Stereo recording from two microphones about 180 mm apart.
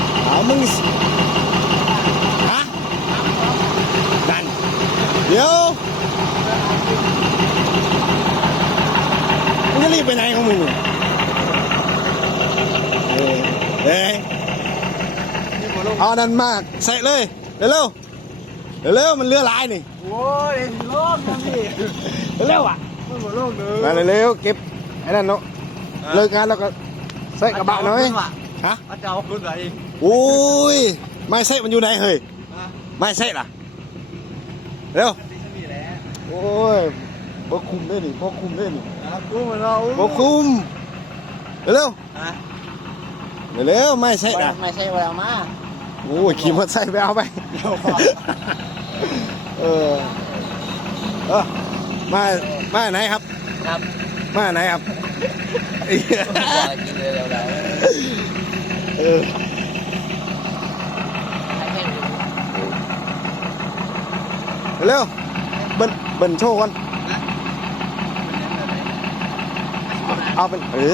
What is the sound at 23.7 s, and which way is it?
Speech, 10° left (ahead or behind).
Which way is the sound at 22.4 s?
40° left (ahead or behind).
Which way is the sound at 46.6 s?
20° left (ahead or behind).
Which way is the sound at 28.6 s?
35° left (ahead or behind).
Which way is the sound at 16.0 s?
20° left (ahead or behind).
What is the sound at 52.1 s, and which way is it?
Speech, 15° left (ahead or behind).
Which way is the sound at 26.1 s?
25° left (ahead or behind).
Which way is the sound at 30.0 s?
30° left (ahead or behind).